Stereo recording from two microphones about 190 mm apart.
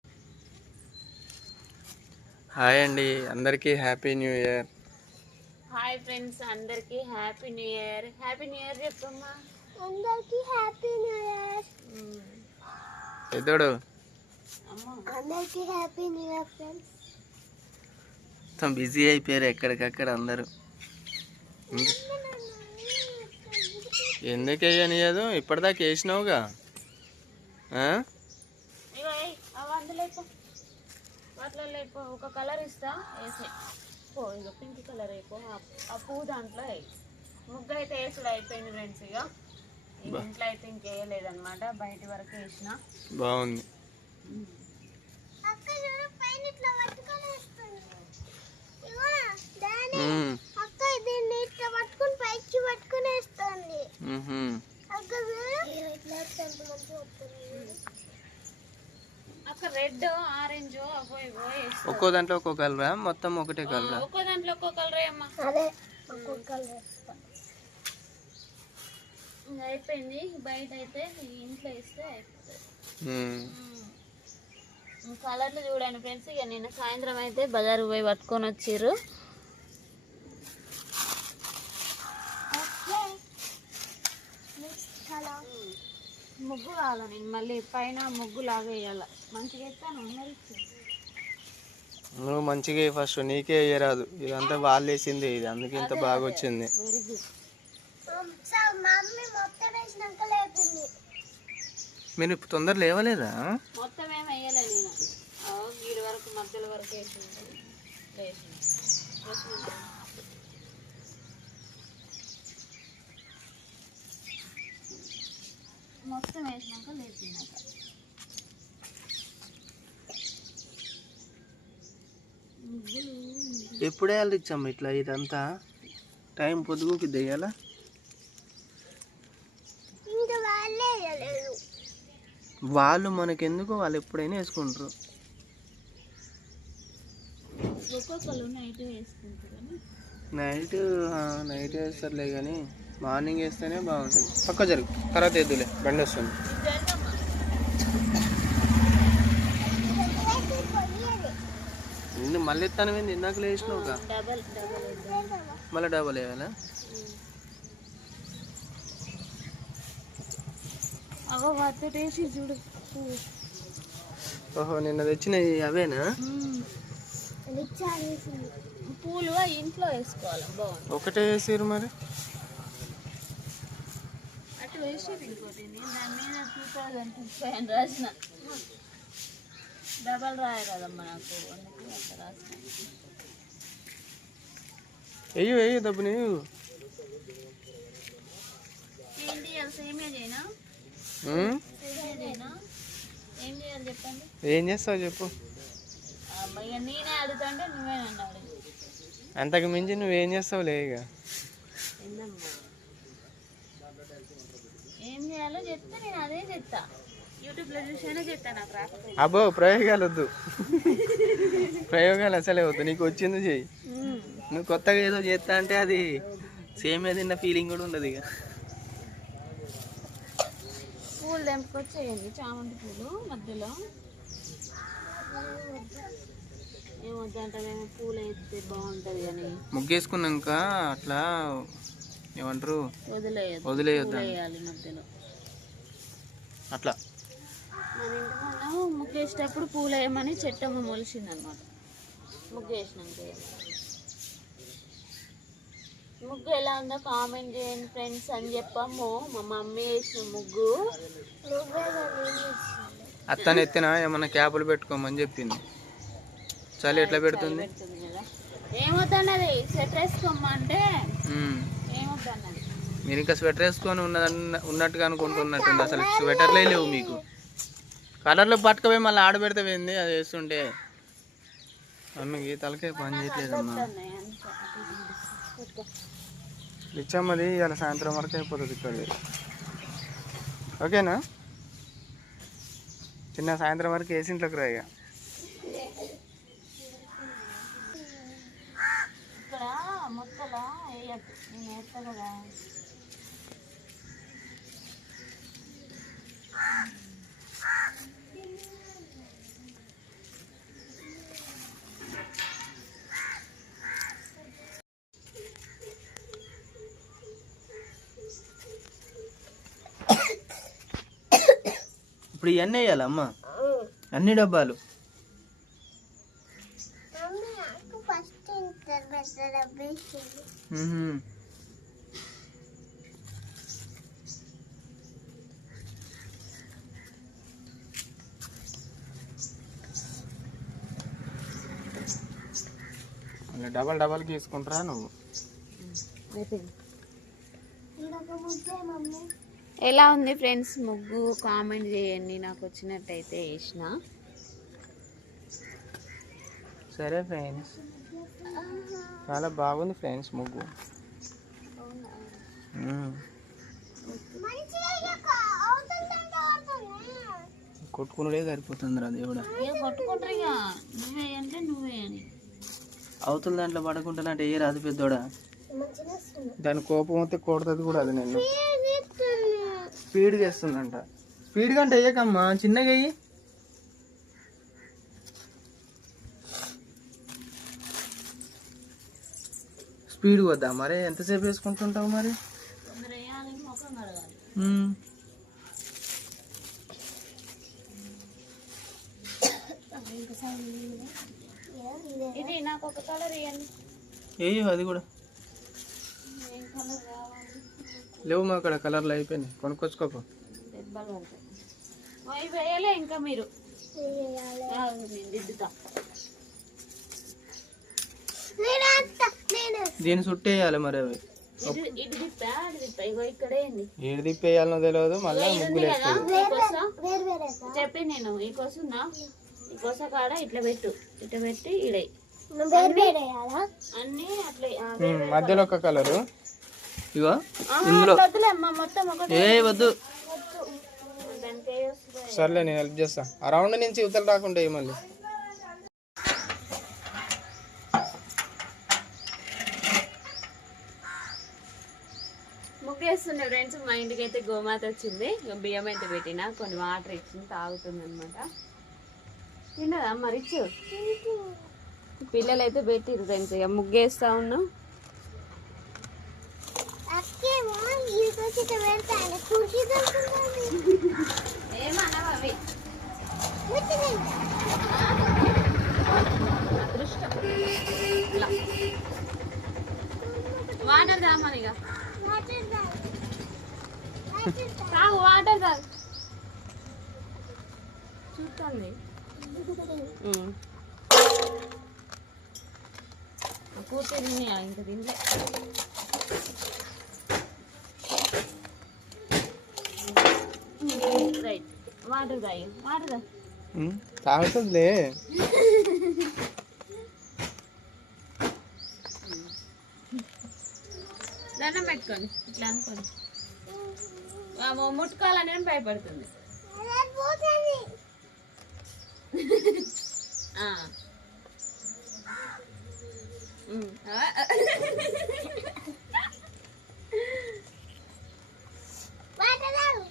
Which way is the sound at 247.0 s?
5° left (ahead or behind).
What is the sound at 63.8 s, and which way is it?
Speech, 60° right (ahead or behind).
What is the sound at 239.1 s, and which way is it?
Speech, 70° right (ahead or behind).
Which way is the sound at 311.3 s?
45° left (ahead or behind).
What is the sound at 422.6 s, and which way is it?
A child's voice, 20° right (ahead or behind).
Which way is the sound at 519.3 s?
60° right (ahead or behind).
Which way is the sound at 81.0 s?
25° right (ahead or behind).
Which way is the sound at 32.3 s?
20° right (ahead or behind).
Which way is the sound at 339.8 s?
45° left (ahead or behind).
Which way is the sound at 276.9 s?
10° right (ahead or behind).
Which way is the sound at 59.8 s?
65° right (ahead or behind).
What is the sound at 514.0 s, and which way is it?
Speech, 55° right (ahead or behind).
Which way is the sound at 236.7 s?
Centre (ahead or behind).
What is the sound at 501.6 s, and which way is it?
Speech, 70° right (ahead or behind).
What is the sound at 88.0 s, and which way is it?
A woman's voice, 30° right (ahead or behind).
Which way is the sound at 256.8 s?
Centre (ahead or behind).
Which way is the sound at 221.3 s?
60° right (ahead or behind).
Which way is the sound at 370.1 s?
10° right (ahead or behind).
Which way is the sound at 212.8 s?
5° left (ahead or behind).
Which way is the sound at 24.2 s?
5° right (ahead or behind).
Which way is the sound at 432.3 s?
Centre (ahead or behind).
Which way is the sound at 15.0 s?
35° right (ahead or behind).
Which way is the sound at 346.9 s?
10° right (ahead or behind).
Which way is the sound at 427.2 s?
Centre (ahead or behind).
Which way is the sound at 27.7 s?
5° right (ahead or behind).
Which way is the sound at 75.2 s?
25° right (ahead or behind).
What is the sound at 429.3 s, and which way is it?
A man's voice, centre (ahead or behind).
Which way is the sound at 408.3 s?
Centre (ahead or behind).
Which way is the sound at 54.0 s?
5° left (ahead or behind).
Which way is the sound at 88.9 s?
15° right (ahead or behind).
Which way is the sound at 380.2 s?
20° right (ahead or behind).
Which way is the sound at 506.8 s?
25° right (ahead or behind).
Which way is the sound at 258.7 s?
60° right (ahead or behind).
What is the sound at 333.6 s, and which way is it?
Speech, 15° right (ahead or behind).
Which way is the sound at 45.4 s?
60° right (ahead or behind).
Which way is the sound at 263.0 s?
5° right (ahead or behind).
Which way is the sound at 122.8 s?
15° left (ahead or behind).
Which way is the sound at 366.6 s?
Centre (ahead or behind).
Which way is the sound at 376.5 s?
10° right (ahead or behind).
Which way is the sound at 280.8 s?
Centre (ahead or behind).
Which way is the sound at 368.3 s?
35° right (ahead or behind).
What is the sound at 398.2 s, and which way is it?
Speech, 5° left (ahead or behind).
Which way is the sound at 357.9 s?
Centre (ahead or behind).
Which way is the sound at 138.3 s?
30° left (ahead or behind).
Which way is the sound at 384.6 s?
Centre (ahead or behind).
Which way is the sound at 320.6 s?
15° right (ahead or behind).